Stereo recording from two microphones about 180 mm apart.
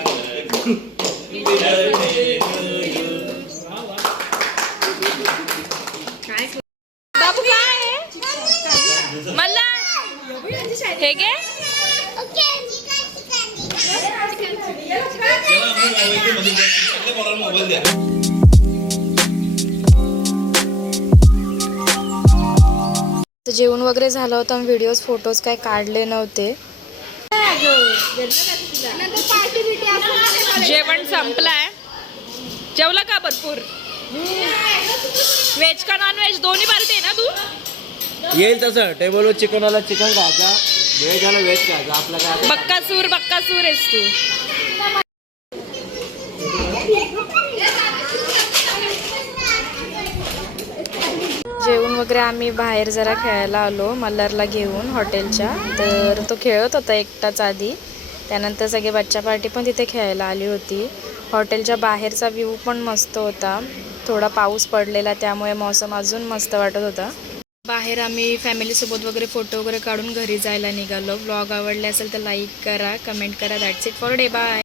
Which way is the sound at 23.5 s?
15° left (ahead or behind).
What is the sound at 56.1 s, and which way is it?
Speech, 10° left (ahead or behind).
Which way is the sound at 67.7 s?
10° left (ahead or behind).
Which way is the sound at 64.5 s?
10° right (ahead or behind).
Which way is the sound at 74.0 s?
15° left (ahead or behind).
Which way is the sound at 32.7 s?
Centre (ahead or behind).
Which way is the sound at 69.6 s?
10° left (ahead or behind).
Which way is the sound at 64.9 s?
10° left (ahead or behind).